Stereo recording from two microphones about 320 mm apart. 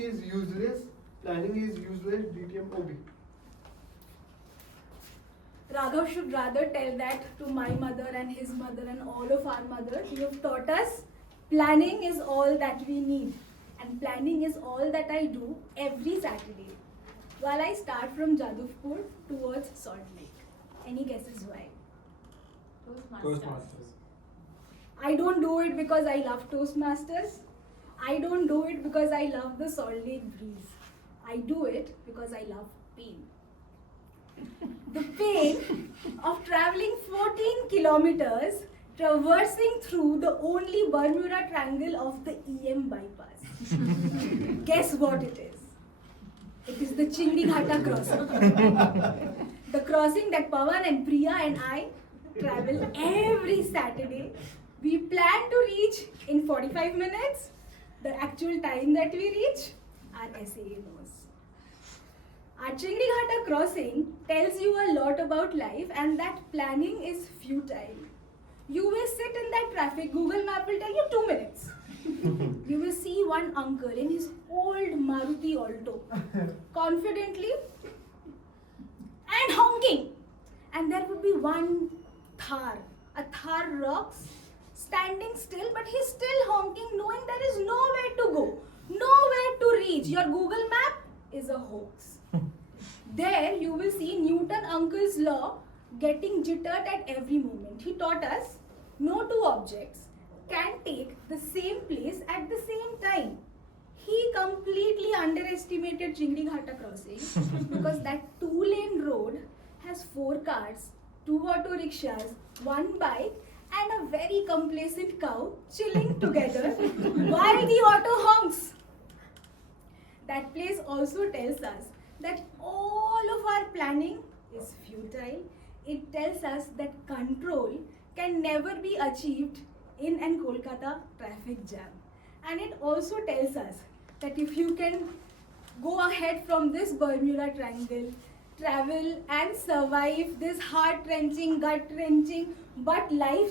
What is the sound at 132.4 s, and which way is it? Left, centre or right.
A woman's voice, centre.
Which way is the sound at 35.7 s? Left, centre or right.
Right.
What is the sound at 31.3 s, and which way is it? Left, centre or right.
A woman's voice, centre.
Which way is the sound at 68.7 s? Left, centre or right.
Centre.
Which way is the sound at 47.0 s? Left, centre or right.
Centre.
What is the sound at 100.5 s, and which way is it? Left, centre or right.
A child's voice, centre.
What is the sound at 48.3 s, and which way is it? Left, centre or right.
Speech, right.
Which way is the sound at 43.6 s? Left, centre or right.
Centre.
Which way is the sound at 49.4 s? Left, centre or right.
Right.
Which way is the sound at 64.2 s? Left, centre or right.
Centre.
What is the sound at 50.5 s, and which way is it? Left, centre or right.
A woman's voice, centre.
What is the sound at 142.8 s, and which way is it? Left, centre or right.
A woman's voice, centre.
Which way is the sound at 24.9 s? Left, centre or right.
Centre.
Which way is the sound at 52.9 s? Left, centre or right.
Centre.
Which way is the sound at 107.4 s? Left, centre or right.
Right.